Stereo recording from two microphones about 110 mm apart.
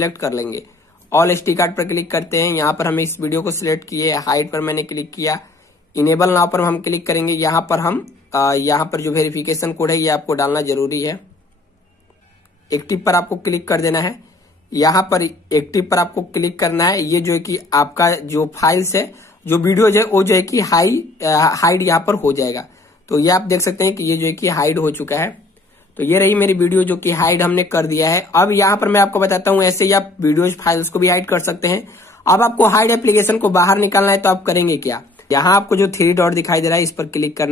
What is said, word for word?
Select कर लेंगे। All SD card पर क्लिक करते हैं। यहाँ पर हम इस वीडियो को सिलेक्ट किए, हाइड पर मैंने क्लिक किया, इनेबल नाउ पर हम क्लिक करेंगे। यहाँ पर हम यहाँ पर जो वेरिफिकेशन कोड है ये आपको डालना जरूरी है। एक्टिव पर आपको क्लिक कर देना है। यहाँ पर एक्टिव पर आपको क्लिक करना है। ये जो है कि आपका जो फाइल्स है, जो वीडियोज है, वो जो है कि हाई हाइड यहाँ पर हो जाएगा। तो ये आप देख सकते हैं कि ये जो है कि हाइड हो चुका है। तो ये रही मेरी वीडियो जो कि हाइड हमने कर दिया है। अब यहाँ पर मैं आपको बताता हूँ, ऐसे ही आप वीडियोज फाइल्स को भी हाइड कर सकते हैं। अब आपको हाइड एप्लीकेशन को बाहर निकालना है तो आप करेंगे क्या, यहाँ आपको जो थ्री डॉट दिखाई दे रहा है इस पर क्लिक करना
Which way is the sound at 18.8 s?
25° left (ahead or behind).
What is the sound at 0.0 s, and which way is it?
Speech, 30° left (ahead or behind).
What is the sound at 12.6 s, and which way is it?
Speech, 30° left (ahead or behind).